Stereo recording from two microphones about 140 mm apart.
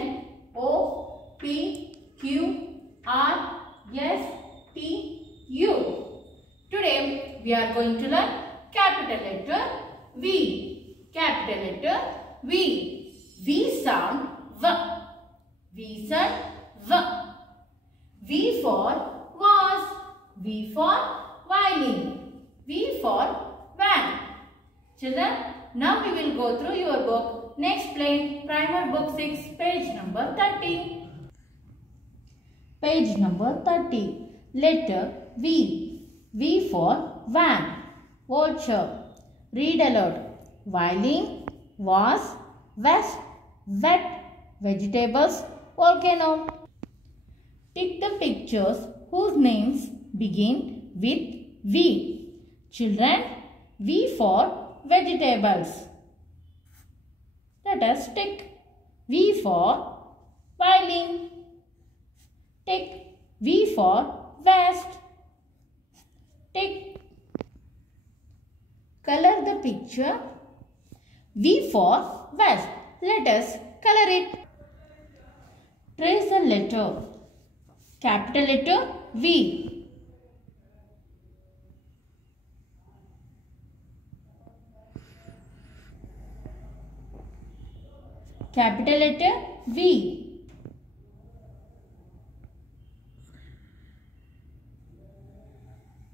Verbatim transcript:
O P Q R S T U. Today we are going to learn capital letter V. Capital letter V. V sound V. V sound V. V for vase. V for violin. V for van. Children, now we will go through your book. Next plane, primer book six, page number thirty. Page number thirty. Letter V. V for van. Watcher. Read aloud. Violin, vase, vest, vet, vegetables, volcano. Tick the pictures whose names begin with V. Children, V for vegetables. Let us tick. V for violin. Tick. V for vest. Tick. Color the picture. V for vest. Let us color it. Trace the letter. Capital letter V. Capital letter V.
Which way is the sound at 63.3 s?
50° left (ahead or behind).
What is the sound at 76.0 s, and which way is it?
A woman's voice, 50° left (ahead or behind).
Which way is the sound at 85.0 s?
20° left (ahead or behind).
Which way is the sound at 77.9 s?
50° left (ahead or behind).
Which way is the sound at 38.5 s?
45° left (ahead or behind).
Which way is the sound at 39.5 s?
45° left (ahead or behind).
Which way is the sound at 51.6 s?
55° left (ahead or behind).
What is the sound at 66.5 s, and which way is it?
A woman's voice, 50° left (ahead or behind).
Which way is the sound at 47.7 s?
55° left (ahead or behind).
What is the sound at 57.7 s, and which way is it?
A woman's voice, 50° left (ahead or behind).